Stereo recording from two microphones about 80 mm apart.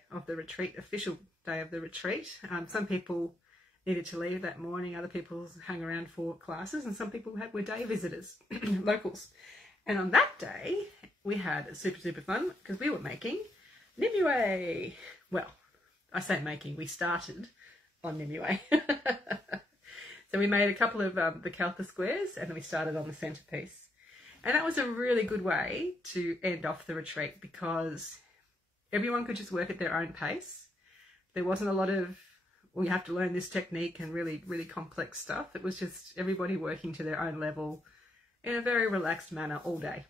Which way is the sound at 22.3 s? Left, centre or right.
Centre.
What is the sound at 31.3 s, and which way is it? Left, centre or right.
Speech, centre.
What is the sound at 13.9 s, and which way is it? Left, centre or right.
Speech, centre.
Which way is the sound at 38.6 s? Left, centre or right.
Centre.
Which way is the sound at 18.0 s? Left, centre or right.
Right.